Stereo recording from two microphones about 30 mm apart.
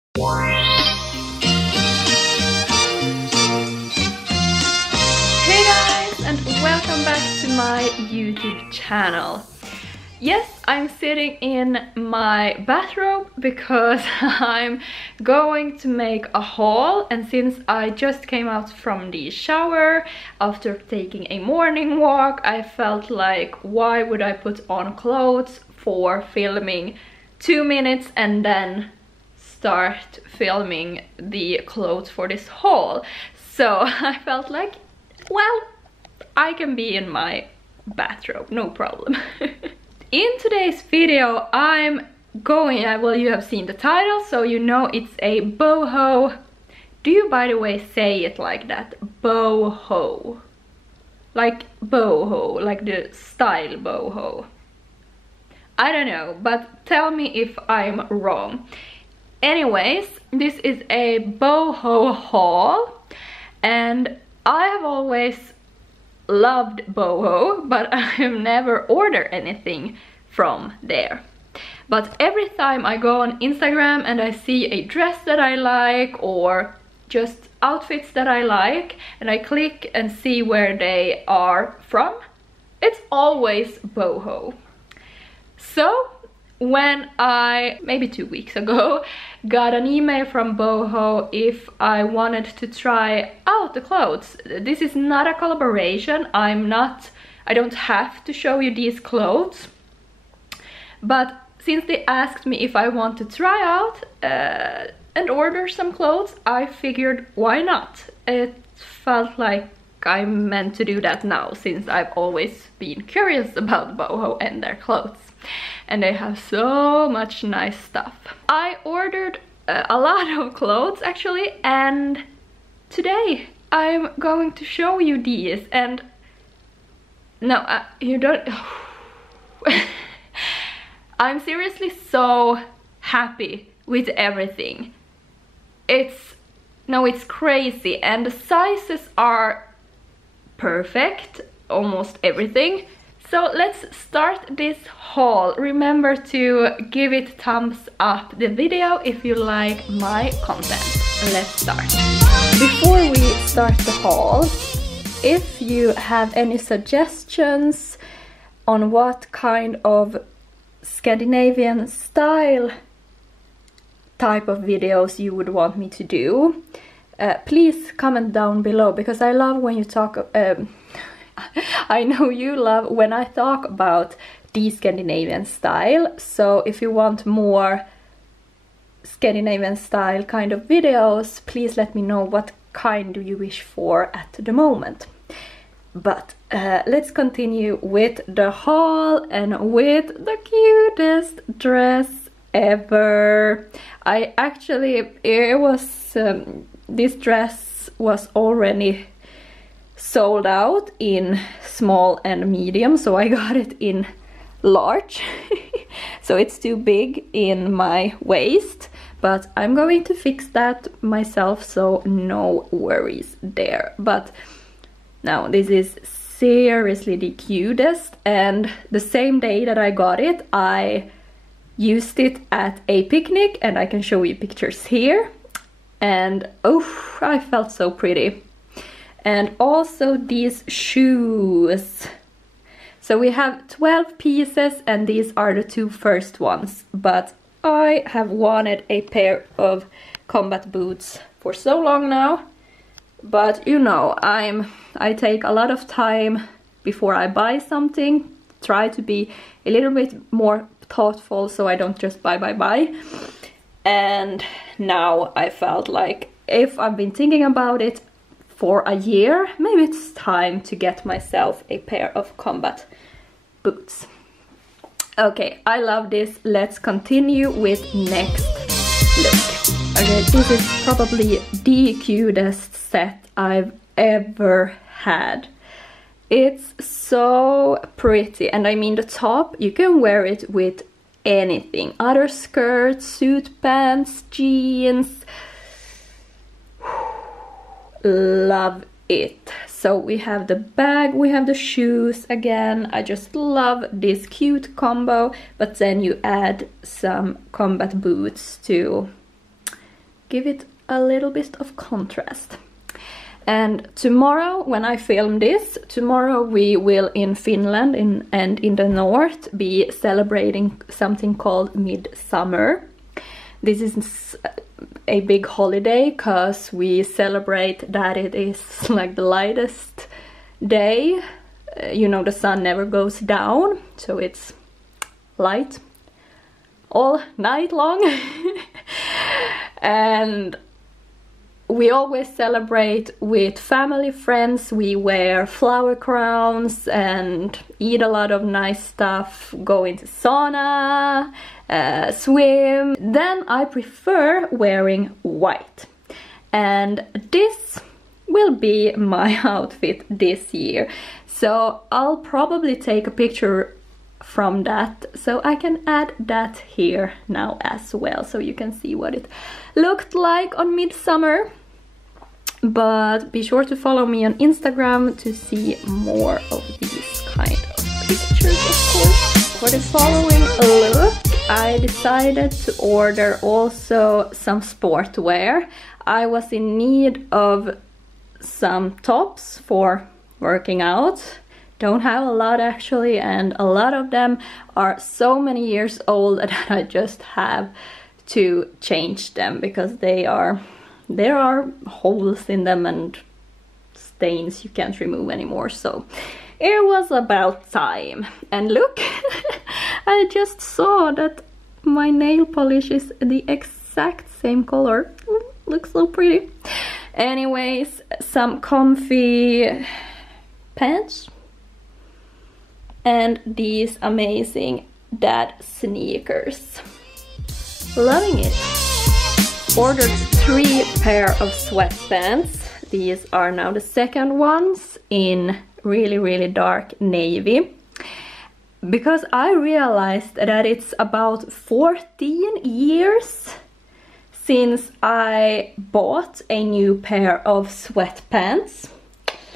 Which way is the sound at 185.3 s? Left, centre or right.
Centre.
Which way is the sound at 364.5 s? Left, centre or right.
Centre.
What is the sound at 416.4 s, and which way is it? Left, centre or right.
Music, centre.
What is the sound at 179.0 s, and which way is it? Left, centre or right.
A woman's voice, centre.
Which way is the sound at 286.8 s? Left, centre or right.
Left.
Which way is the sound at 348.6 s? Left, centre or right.
Left.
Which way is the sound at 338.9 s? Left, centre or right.
Centre.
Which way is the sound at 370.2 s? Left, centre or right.
Centre.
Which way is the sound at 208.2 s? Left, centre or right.
Centre.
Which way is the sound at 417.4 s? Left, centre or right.
Centre.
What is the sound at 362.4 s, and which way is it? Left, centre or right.
Speech, left.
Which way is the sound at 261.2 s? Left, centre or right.
Centre.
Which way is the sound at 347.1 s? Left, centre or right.
Centre.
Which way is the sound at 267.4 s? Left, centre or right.
Centre.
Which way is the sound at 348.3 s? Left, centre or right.
Left.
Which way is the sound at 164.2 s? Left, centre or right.
Centre.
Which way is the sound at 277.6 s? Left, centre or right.
Left.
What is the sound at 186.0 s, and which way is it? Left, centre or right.
Speech, centre.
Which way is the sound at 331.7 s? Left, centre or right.
Centre.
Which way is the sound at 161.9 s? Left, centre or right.
Centre.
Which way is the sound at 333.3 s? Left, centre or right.
Centre.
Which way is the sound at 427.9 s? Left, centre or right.
Left.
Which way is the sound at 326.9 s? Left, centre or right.
Centre.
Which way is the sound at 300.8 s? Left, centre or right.
Centre.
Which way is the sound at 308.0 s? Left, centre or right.
Centre.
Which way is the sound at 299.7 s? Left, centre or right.
Centre.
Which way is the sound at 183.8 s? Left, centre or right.
Left.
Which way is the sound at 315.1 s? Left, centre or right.
Left.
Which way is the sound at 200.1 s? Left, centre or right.
Centre.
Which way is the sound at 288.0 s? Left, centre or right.
Left.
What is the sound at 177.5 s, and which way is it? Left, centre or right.
Speech, left.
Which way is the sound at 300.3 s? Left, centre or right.
Centre.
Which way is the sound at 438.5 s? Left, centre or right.
Centre.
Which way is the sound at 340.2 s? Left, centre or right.
Left.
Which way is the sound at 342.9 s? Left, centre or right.
Centre.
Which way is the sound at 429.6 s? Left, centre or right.
Centre.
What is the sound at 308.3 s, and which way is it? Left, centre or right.
Speech, centre.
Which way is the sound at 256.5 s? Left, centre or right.
Centre.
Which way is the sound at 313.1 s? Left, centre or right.
Centre.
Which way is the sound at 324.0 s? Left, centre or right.
Centre.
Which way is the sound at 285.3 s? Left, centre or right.
Centre.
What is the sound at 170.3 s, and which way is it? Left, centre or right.
A woman's voice, centre.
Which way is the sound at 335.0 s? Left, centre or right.
Left.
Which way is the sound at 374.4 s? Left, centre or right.
Centre.